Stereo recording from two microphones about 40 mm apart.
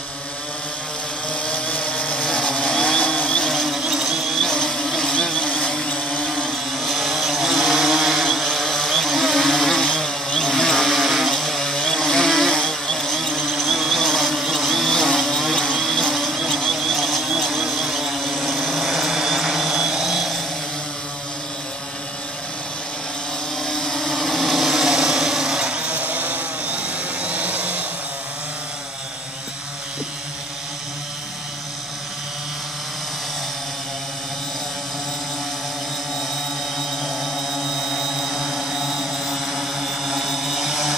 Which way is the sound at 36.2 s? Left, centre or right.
Centre.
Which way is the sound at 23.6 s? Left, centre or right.
Centre.